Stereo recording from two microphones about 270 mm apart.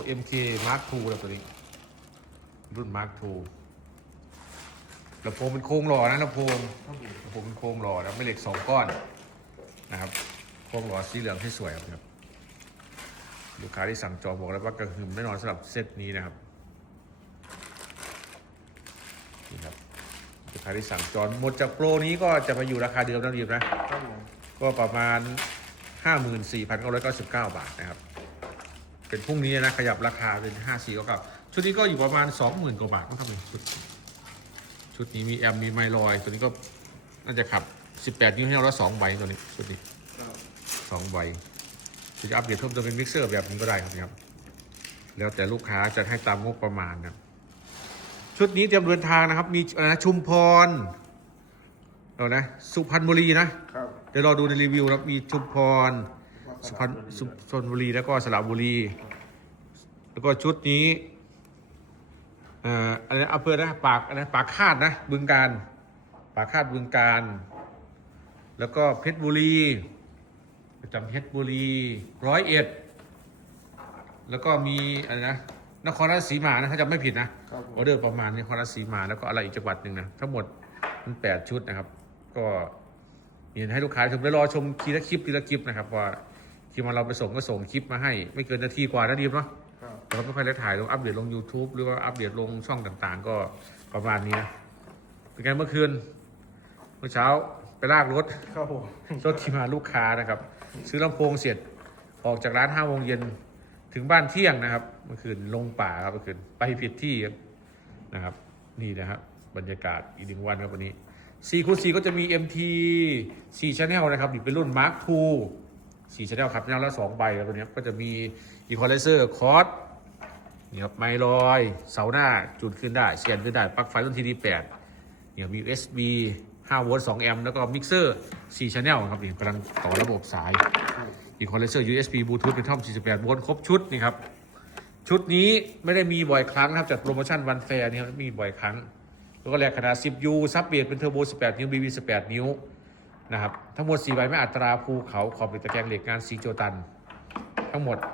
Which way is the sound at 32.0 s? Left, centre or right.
Right.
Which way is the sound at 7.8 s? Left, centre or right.
Centre.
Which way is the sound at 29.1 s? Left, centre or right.
Centre.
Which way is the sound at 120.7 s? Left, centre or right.
Centre.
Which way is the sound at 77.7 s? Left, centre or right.
Right.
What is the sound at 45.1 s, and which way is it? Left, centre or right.
A man's voice, centre.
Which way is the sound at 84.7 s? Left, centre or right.
Centre.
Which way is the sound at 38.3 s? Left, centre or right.
Centre.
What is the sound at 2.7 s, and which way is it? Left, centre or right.
Speech, centre.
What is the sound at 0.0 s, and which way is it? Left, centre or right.
Speech, centre.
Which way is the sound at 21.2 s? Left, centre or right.
Centre.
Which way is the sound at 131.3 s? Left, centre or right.
Centre.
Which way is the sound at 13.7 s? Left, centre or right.
Centre.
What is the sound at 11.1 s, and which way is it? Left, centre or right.
Speech, centre.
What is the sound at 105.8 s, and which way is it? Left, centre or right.
Speech, centre.